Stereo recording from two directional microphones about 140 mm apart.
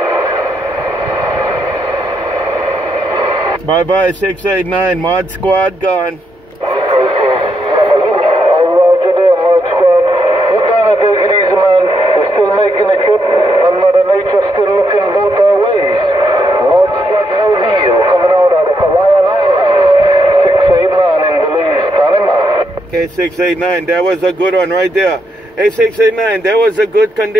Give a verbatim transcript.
Bye bye six eight nine, mod squad gone. Okay, six eight nine, that was a good one right there. Hey, six eight nine, that was a good condition.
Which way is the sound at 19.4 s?
35° right (ahead or behind).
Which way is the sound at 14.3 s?
30° right (ahead or behind).